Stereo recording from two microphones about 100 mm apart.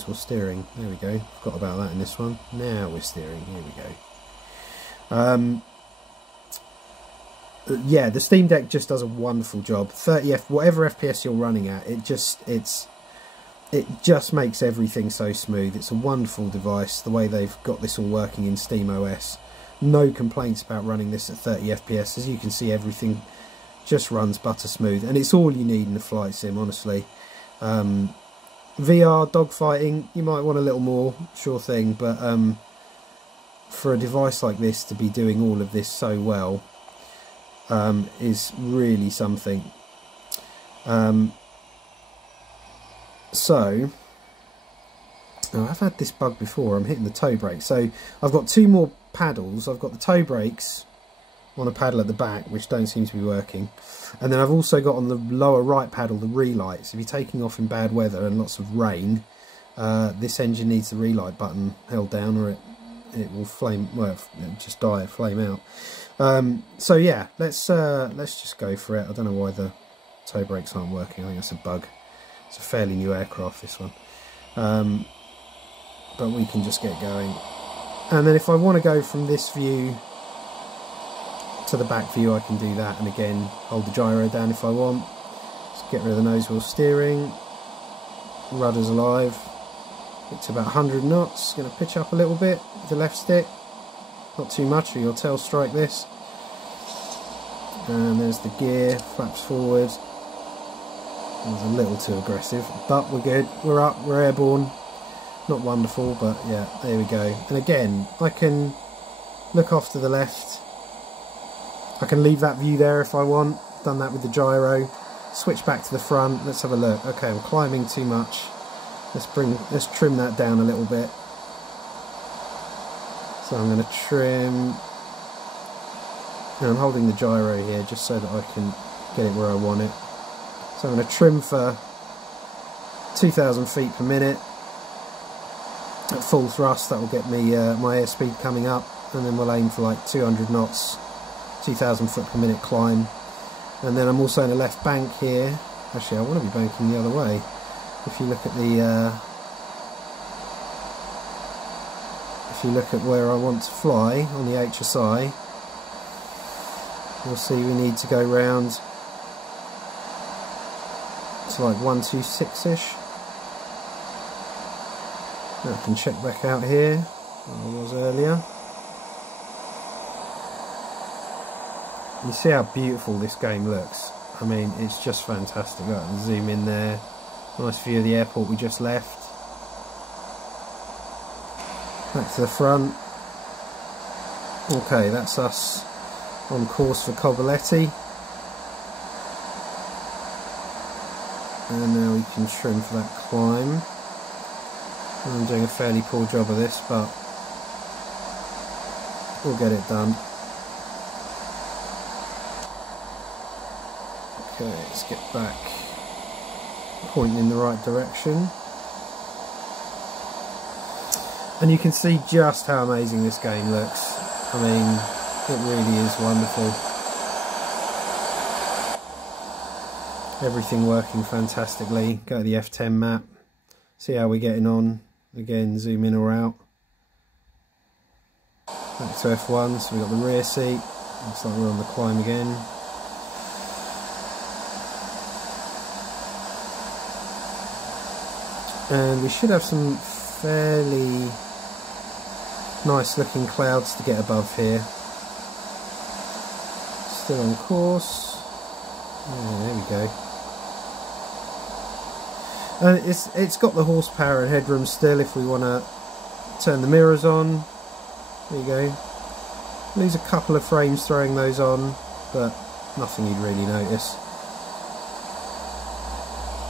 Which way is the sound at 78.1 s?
35° right (ahead or behind).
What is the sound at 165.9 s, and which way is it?
Speech, 40° right (ahead or behind).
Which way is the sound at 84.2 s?
40° right (ahead or behind).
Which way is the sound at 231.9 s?
30° right (ahead or behind).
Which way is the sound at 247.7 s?
60° right (ahead or behind).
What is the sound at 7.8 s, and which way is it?
Speech, 30° right (ahead or behind).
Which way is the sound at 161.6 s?
55° right (ahead or behind).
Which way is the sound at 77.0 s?
50° right (ahead or behind).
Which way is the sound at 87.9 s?
5° left (ahead or behind).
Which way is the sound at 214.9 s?
5° left (ahead or behind).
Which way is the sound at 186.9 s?
35° right (ahead or behind).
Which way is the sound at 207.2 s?
30° right (ahead or behind).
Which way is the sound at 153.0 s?
40° right (ahead or behind).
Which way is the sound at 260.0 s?
35° right (ahead or behind).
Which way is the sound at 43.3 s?
35° right (ahead or behind).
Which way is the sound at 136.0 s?
40° right (ahead or behind).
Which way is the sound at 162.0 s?
40° right (ahead or behind).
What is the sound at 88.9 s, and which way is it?
Speech, 40° right (ahead or behind).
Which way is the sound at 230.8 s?
5° left (ahead or behind).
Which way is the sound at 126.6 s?
40° right (ahead or behind).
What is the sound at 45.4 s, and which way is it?
Speech, 40° right (ahead or behind).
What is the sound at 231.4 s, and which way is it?
Speech, 5° left (ahead or behind).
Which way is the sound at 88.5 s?
55° right (ahead or behind).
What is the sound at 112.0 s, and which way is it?
Speech, 40° right (ahead or behind).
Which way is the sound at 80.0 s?
5° left (ahead or behind).